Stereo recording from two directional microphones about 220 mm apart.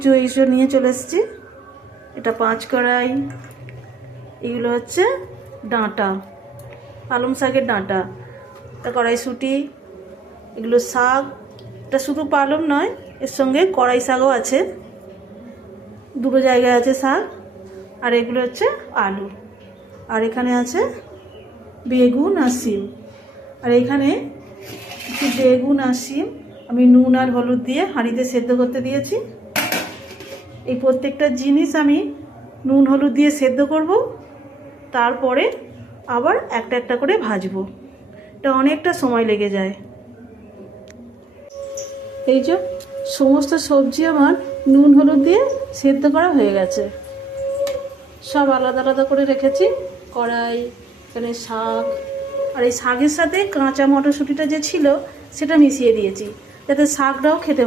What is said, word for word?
তো এইসব নিয়ে চলে এসেছি। এটা পাঁচ কড়াই, এগুলো হচ্ছে ডাঁটা, পালং শাকের ডাঁটা, এটা কড়াইশুঁটি, এগুলো শাক। এটা শুধু পালং নয়, এর সঙ্গে কড়াই শাকও আছে, দুটো জায়গায় আছে শাক। আর এগুলো হচ্ছে আলু, আর এখানে আছে বেগুন আর শিম। আর এখানে কিছু বেগুন আর শিম আমি নুন আর হলুদ দিয়ে হাঁড়িতে সেদ্ধ করতে দিয়েছি। এই প্রত্যেকটা জিনিস আমি নুন হলুদ দিয়ে সেদ্ধ করব, তারপরে আবার একটা একটা করে ভাজবো। এটা অনেকটা সময় লেগে যায়। এই যে সমস্ত সবজি আমার নুন হলুদ দিয়ে সেদ্ধ করা হয়ে গেছে। সব আলাদা আলাদা করে রেখেছি। কড়াই, এখানে শাক, আর এই শাকের সাথে কাঁচা মটরশুঁটিটা যে ছিল সেটা মিশিয়ে দিয়েছি যাতে শাকটাও খেতে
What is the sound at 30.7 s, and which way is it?
A woman's voice, 5° right (ahead or behind).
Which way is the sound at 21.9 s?
15° right (ahead or behind).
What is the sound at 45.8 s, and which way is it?
A woman's voice, 20° right (ahead or behind).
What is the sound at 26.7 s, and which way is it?
A woman's voice, 5° right (ahead or behind).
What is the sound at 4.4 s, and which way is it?
A woman's voice, 10° right (ahead or behind).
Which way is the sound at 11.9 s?
Centre (ahead or behind).